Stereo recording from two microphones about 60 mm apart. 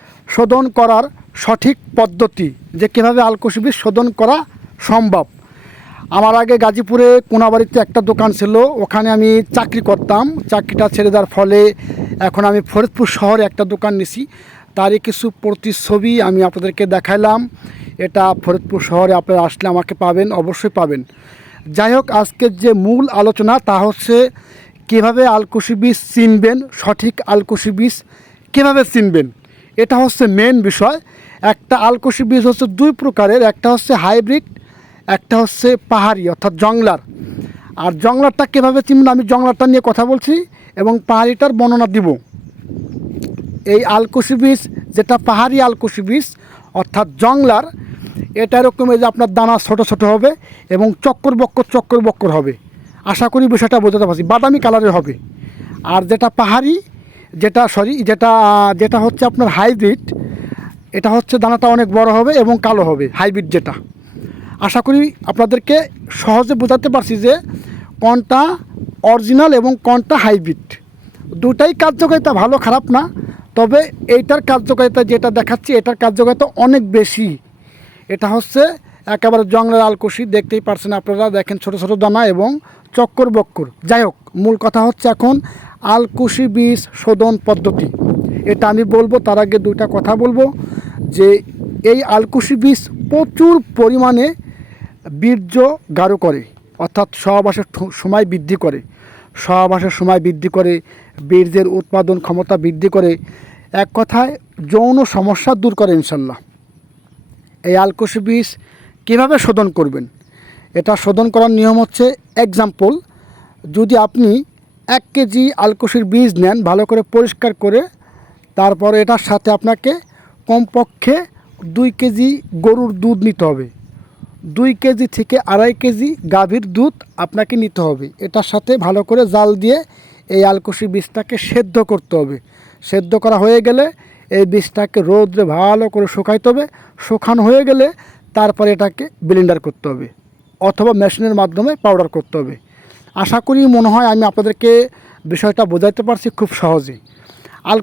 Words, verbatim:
শোধন করার সঠিক পদ্ধতি, যে কীভাবে আলকুশি বীজ শোধন করা সম্ভব। আমার আগে গাজীপুরে কোনাবাড়িতে একটা দোকান ছিল, ওখানে আমি চাকরি করতাম। চাকরিটা ছেড়ে দেওয়ার ফলে এখন আমি ফরিদপুর শহরে একটা দোকান নিছি। তারই কিছু প্রতিচ্ছবি আমি আপনাদেরকে দেখাইলাম। এটা ফরিদপুর শহরে আপনারা আসলে আমাকে পাবেন, অবশ্যই পাবেন। যাই হোক, আজকের যে মূল আলোচনা তা হচ্ছে কীভাবে আলকুশি বীজ চিনবেন, সঠিক আলকুশি বীজ কীভাবে চিনবেন, এটা হচ্ছে মেন বিষয়। একটা আলকুশি বীজ হচ্ছে দুই প্রকারের, একটা হচ্ছে হাইব্রিড, একটা হচ্ছে পাহাড়ি অর্থাৎ জংলার। আর জংলারটা কীভাবে চিনবেন আমি জংলারটা নিয়ে কথা বলছি এবং পাহাড়িটার বর্ণনা দিব। এই আলকুশি বীজ যেটা পাহাড়ি আলকুশি বীজ অর্থাৎ জংলার, এটা এরকম যে আপনার দানা ছোট ছোট হবে এবং চক্কর বক্কর চক্কর বক্কর হবে। আশা করি বিষয়টা বোঝাতে পারছি, বাদামি কালারের হবে। আর যেটা পাহাড়ি, যেটা সরি যেটা যেটা হচ্ছে আপনার হাইব্রিড, এটা হচ্ছে দানাটা অনেক বড় হবে এবং কালো হবে, হাইব্রিড যেটা। আশা করি আপনাদেরকে সহজে বোঝাতে পারছি যে কোনটা অরিজিনাল এবং কোনটা হাইব্রিড। দুটাই কার্যকারিতা ভালো, খারাপ না, তবে এইটার কার্যকারিতা যেটা দেখাচ্ছি এটার কার্যকারিতা অনেক বেশি। এটা হচ্ছে একেবারে জংলার আলকুশি, দেখতেই পারছেন আপনারা, দেখেন ছোট ছোট দানা এবং চক্কর বক্কর। যাই হোক, মূল কথা হচ্ছে এখন আলকুশি বীজ শোধন পদ্ধতি, এটা আমি বলবো। তার আগে দুইটা কথা বলবো যে এই আলকুশি বীজ প্রচুর পরিমাণে বীর্য গাঢ় করে, অর্থাৎ সহবাসের সময় বৃদ্ধি করে, সহবাসের সময় বৃদ্ধি করে, বীর্যের উৎপাদন ক্ষমতা বৃদ্ধি করে, এক কথায় যৌন সমস্যা দূর করে ইনশাল্লাহ। এই আলকুশি বীজ কীভাবে শোধন করবেন, এটা শোধন করার নিয়ম হচ্ছে, এক্সাম্পল, যদি আপনি এক কেজি আলকুশির বীজ নেন, ভালো করে পরিষ্কার করে, তারপরে এটার সাথে আপনাকে কমপক্ষে দুই কেজি গরুর দুধ নিতে হবে। দুই কেজি থেকে আড়াই কেজি গাভীর দুধ আপনাকে নিতে হবে। এটার সাথে ভালো করে জাল দিয়ে এই আলকুশি বীজটাকে সেদ্ধ করতে হবে। সেদ্ধ করা হয়ে গেলে এই বীজটাকে রোদ্রে ভালো করে শুকাইতে হবে। শুকানো হয়ে গেলে তারপরে এটাকে ব্লেন্ডার করতে হবে অথবা মেশিনের মাধ্যমে পাউডার করতে হবে। আশা করি মনে হয় আমি আপনাদেরকে বিষয়টা বোঝাইতে পারছি খুব সহজেই। আল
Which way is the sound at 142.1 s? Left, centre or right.
Left.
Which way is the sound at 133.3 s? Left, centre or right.
Left.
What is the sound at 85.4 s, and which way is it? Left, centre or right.
Speech, left.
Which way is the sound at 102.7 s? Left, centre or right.
Centre.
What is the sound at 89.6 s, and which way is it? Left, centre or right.
Speech, left.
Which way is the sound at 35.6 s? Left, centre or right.
Centre.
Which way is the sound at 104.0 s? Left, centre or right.
Left.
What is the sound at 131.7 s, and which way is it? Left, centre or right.
Speech, left.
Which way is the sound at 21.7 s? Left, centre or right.
Centre.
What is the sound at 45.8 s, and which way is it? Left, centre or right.
Speech, left.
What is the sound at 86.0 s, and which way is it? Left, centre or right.
Speech, left.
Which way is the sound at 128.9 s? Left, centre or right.
Left.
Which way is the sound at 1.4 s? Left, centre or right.
Centre.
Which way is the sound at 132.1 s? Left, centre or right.
Left.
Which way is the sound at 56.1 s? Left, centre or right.
Left.